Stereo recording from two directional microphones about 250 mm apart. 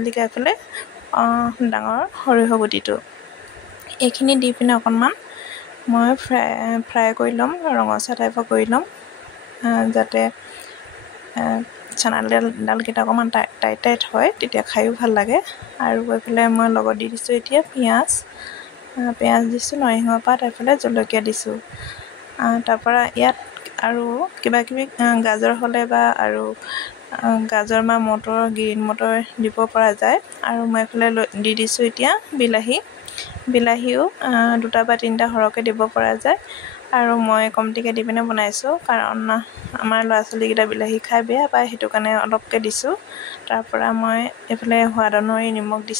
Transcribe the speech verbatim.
জলকীয়াকৈ ডাঙৰ সৰিয়হ গুটিটো এইখিনি দি পিনে অকণমান মই ফ্ৰাই ফ্ৰাই কৰি ল'ম, ৰঙচুৱা টাইপৰ কৰি ল'ম, যাতে চানা ডাল ডালকেইটা অকণমান টাইট টাইট হয়, তেতিয়া খায়ো ভাল লাগে। আৰু গৈ পেলাই মই লগত দি দিছোঁ এতিয়া পিঁয়াজ পিঁয়াজ দিছোঁ, নৰসিংহ পাত, এইফালে জলকীয়া দিছোঁ। তাৰপৰা ইয়াত আৰু কিবাকিবি গাজৰ হ'লে বা আৰু গাজৰ বা মটৰ গ্ৰীণ মটৰ দিব পৰা যায়। আৰু মই এইফালে দি দিছোঁ এতিয়া বিলাহী বিলাহীও দুটা বা তিনিটা সৰহকৈ দিব পৰা যায়, আৰু মই কমটিকৈ দি পিনে বনাইছোঁ কাৰণ আমাৰ ল'ৰা ছোৱালীকেইটা বিলাহী খাই বেয়া পায়, সেইটো কাৰণে অলপকৈ দিছোঁ। তাৰপৰা মই এইফালে সোৱাদ অনুসৰি নিমখ দিছোঁ।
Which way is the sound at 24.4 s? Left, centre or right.
Centre.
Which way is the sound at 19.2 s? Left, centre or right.
Centre.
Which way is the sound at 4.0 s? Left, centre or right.
Centre.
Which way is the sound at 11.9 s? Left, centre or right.
Centre.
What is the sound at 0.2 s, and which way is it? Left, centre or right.
A woman's voice, centre.